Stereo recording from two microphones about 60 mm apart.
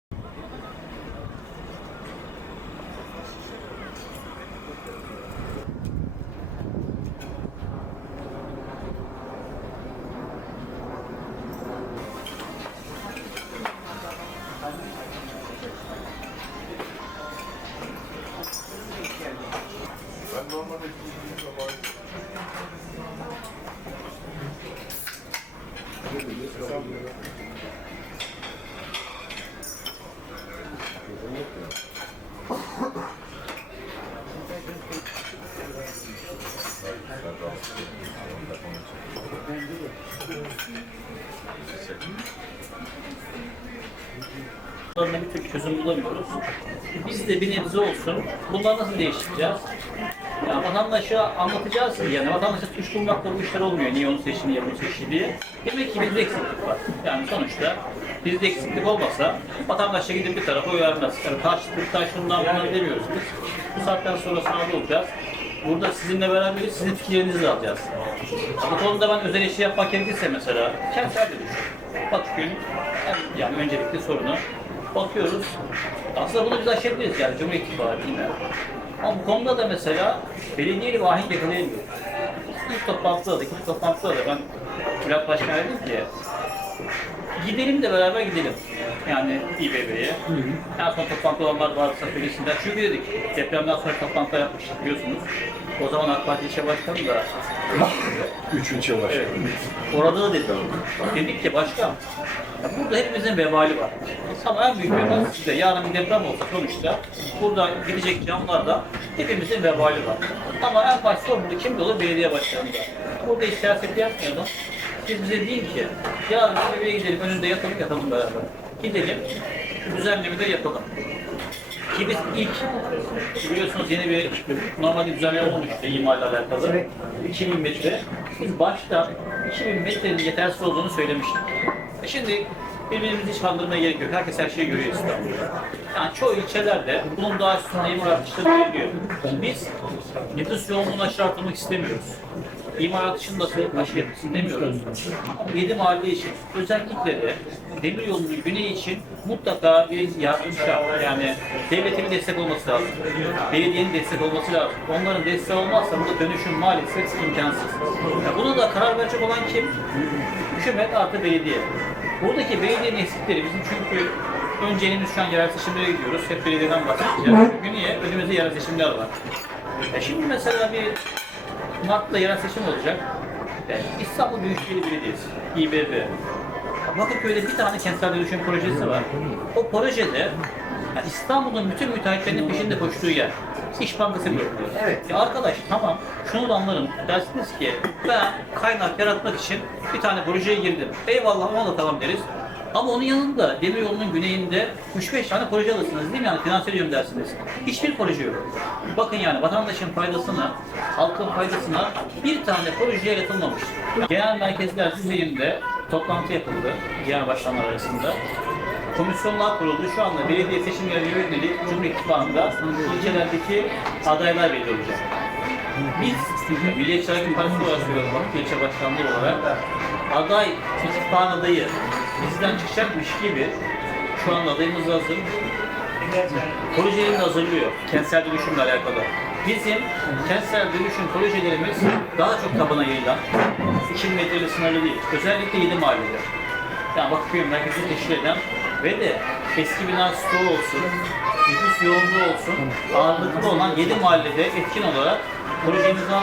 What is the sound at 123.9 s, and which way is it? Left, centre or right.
A man's voice, centre.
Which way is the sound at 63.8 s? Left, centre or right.
Centre.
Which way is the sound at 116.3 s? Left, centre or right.
Centre.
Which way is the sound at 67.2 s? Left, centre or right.
Centre.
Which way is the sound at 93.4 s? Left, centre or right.
Centre.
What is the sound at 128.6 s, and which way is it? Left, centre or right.
A man's voice, centre.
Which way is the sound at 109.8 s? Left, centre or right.
Centre.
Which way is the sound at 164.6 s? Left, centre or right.
Centre.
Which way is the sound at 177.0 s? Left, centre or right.
Centre.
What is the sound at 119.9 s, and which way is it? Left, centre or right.
A man's voice, centre.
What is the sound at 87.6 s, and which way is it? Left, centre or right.
A man's voice, centre.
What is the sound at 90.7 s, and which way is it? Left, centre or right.
Speech, centre.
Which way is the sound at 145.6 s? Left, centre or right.
Centre.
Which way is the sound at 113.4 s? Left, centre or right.
Centre.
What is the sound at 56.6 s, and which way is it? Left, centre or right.
Speech, centre.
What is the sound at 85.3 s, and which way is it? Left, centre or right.
A man's voice, centre.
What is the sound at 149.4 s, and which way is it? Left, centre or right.
Speech, centre.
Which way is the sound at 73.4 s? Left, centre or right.
Centre.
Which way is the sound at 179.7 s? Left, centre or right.
Centre.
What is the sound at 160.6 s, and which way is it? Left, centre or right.
Speech, centre.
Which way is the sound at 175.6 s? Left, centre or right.
Centre.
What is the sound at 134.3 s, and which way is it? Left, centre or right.
Speech, centre.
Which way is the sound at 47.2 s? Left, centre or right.
Centre.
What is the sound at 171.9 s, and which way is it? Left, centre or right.
Speech, centre.